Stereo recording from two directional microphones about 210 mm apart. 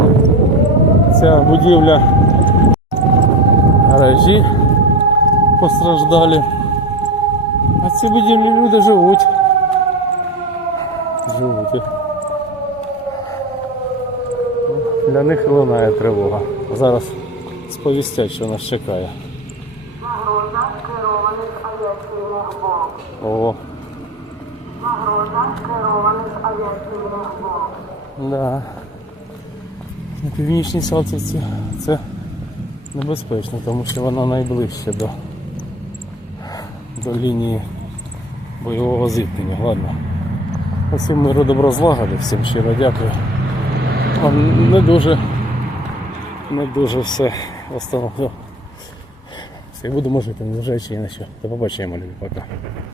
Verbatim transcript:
Ця будівля, гаражі постраждалі. А ці будівлі люди живуть. Живуть. Для них лунає тривога. Зараз сповістять, що нас чекає. Загроза керованих авіаційних бомб. О. Загроза керованих авіаційних бомб. Да. На Північній Салтівці це небезпечно, тому що вона найближче до, до лінії бойового зіткнення. Ладно. Усім миру, добро, злагоди, всім щиро дякую. Не дуже, не дуже все остановило. Все, буду можити, незважаючи ні на що. До побачення, любі, пока.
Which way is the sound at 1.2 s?
25° left (ahead or behind).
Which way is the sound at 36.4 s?
15° left (ahead or behind).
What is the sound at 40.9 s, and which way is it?
Speech, 20° left (ahead or behind).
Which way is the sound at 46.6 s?
20° left (ahead or behind).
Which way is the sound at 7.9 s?
25° left (ahead or behind).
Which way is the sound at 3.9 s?
20° left (ahead or behind).